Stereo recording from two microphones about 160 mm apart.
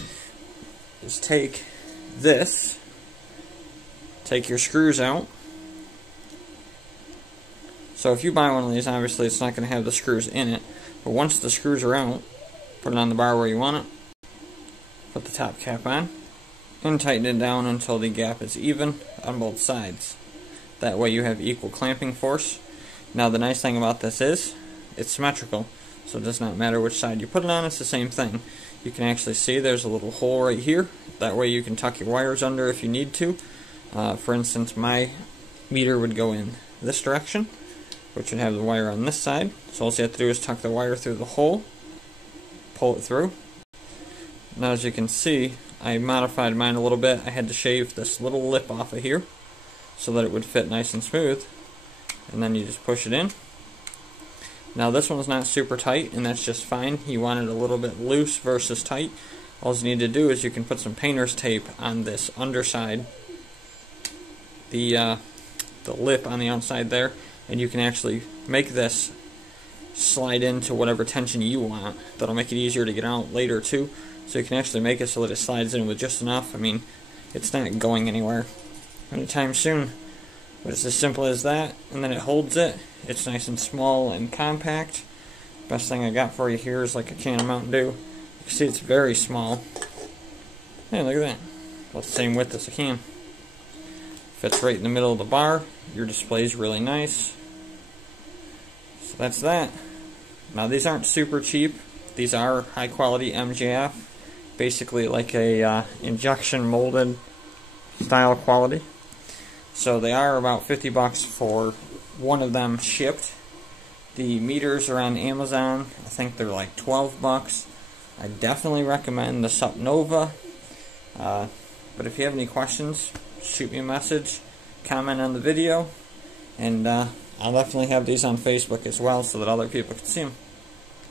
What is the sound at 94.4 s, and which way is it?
Speech, centre (ahead or behind).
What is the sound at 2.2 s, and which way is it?
Speech, 15° left (ahead or behind).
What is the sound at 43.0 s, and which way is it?
Speech, centre (ahead or behind).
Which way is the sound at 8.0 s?
5° right (ahead or behind).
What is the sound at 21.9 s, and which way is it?
Speech, 5° right (ahead or behind).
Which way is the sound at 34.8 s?
15° left (ahead or behind).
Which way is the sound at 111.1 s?
25° left (ahead or behind).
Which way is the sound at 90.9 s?
5° right (ahead or behind).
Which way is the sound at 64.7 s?
5° right (ahead or behind).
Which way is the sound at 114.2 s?
5° right (ahead or behind).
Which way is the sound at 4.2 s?
Centre (ahead or behind).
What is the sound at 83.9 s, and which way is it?
Speech, 15° left (ahead or behind).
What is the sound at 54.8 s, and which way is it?
Speech, 10° right (ahead or behind).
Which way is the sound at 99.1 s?
10° right (ahead or behind).